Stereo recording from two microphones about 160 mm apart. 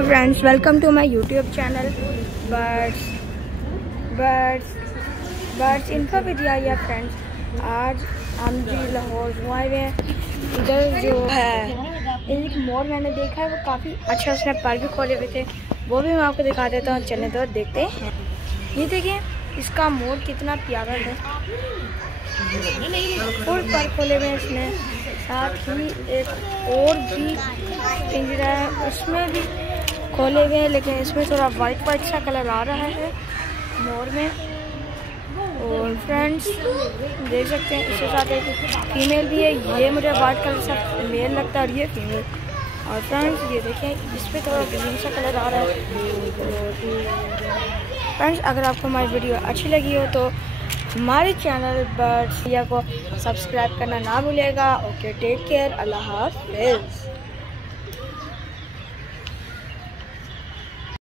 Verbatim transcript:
Friends, welcome to my YouTube channel Birds Birds Birds इनका video आया friends. आज हम जी लाहौर हुए हैं। इधर जो है एक मोर मैंने देखा है, वो काफ़ी अच्छा, उसने पर भी खोले हुए थे, वो भी मैं आपको दिखा देता हूँ। चलने दो देखते हैं। ये देखिए इसका मोर कितना प्यारा है, फुल पर खोले हुए इसने। साथ ही एक और भी पिंजरा है, उसमें भी खोले हुए हैं, लेकिन इसमें थोड़ा वाइट वाइट सा कलर आ रहा है मोर में। और फ्रेंड्स देख सकते हैं इसके साथ एक फीमेल भी है। ये मुझे वाइट कलर सा मेल लगता है और ये फीमेल। और फ्रेंड्स ये देखें इस पर थोड़ा ग्रीन सा कलर आ रहा है। फ्रेंड्स अगर आपको हमारी वीडियो अच्छी लगी हो तो हमारे चैनल बर्ड्स इंडिया को सब्सक्राइब करना ना भूलिएगा। ओके, टेक केयर, अल्लाह हाफ़िज़।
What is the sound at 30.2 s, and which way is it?
Speech, 30° left (ahead or behind).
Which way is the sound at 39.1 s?
10° left (ahead or behind).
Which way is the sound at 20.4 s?
5° left (ahead or behind).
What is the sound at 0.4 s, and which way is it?
A woman's voice, 20° right (ahead or behind).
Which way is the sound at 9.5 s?
15° left (ahead or behind).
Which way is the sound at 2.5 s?
5° left (ahead or behind).